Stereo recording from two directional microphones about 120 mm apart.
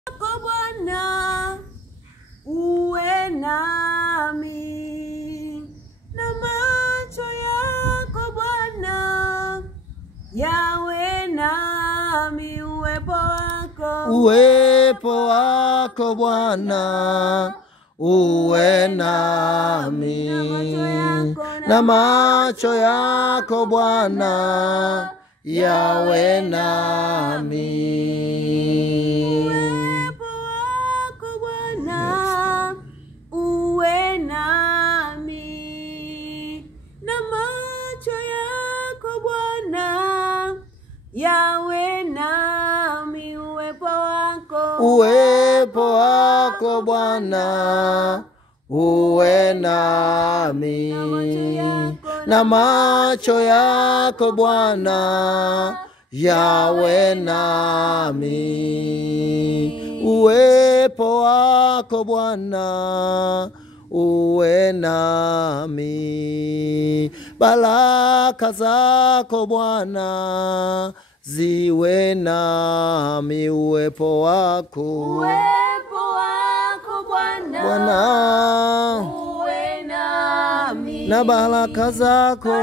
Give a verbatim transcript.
Bwana uwe nami, na macho yako Bwana yawe nami. Uwepo wako, uwepo wako Bwana uwe nami, na macho yako Bwana yawe nami. Uwepo wako Bwana uwe nami, na macho yako Bwana yawe nami. Uwepo wako, uwepo wako Bwana uwe nami, na macho yako Bwana yawe nami. Uwepo wako Bwana uwe nami, baraka zako Bwana ziwe nami. Uwepo wako, uwepo wako Bwana Bwana uwe nami, na baraka zako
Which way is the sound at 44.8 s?
30° left (ahead or behind).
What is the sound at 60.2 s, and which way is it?
Mantra, 30° left (ahead or behind).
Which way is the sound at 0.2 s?
25° left (ahead or behind).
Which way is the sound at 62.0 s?
40° left (ahead or behind).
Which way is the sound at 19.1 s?
35° left (ahead or behind).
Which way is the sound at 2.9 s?
25° left (ahead or behind).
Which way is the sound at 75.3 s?
15° left (ahead or behind).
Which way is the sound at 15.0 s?
45° left (ahead or behind).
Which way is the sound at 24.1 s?
35° left (ahead or behind).